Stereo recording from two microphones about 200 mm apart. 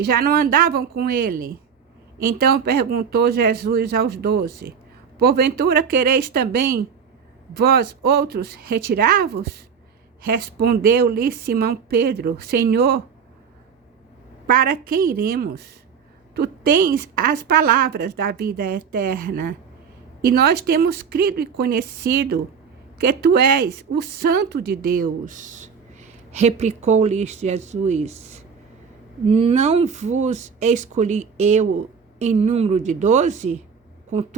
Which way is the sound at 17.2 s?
45° right (ahead or behind).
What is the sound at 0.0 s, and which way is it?
A woman's voice, 45° right (ahead or behind).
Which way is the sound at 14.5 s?
45° right (ahead or behind).